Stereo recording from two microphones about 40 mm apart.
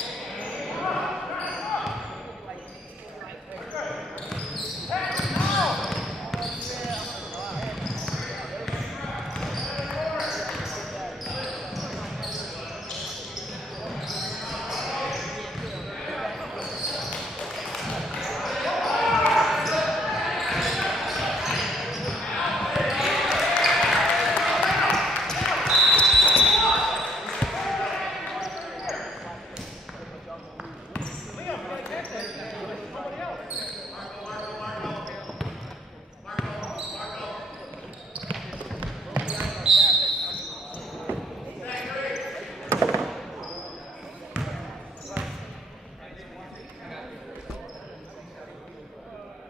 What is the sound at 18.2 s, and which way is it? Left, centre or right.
Basketball bounce, centre.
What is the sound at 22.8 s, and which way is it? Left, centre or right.
Basketball bounce, centre.